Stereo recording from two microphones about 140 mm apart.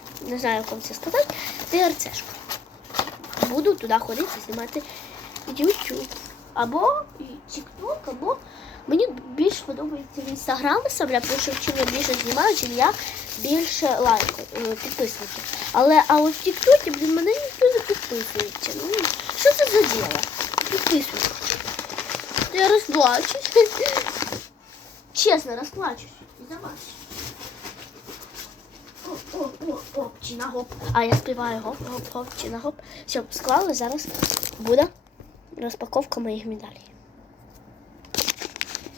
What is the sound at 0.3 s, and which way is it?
Speech, centre (ahead or behind).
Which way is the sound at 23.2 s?
25° left (ahead or behind).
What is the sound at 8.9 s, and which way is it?
Speech, 5° right (ahead or behind).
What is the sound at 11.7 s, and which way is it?
Speech, 25° left (ahead or behind).